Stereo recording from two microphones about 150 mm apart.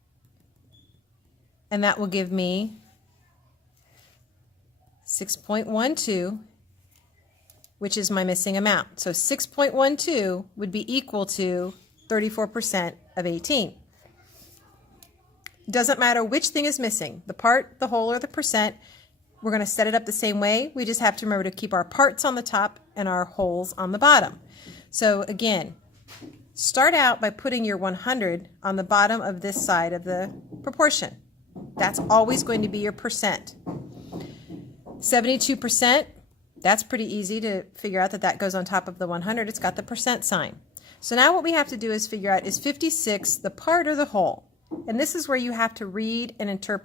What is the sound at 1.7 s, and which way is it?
Speech, 30° left (ahead or behind).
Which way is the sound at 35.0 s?
30° left (ahead or behind).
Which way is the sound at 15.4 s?
25° left (ahead or behind).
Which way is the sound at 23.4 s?
20° left (ahead or behind).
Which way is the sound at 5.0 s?
30° left (ahead or behind).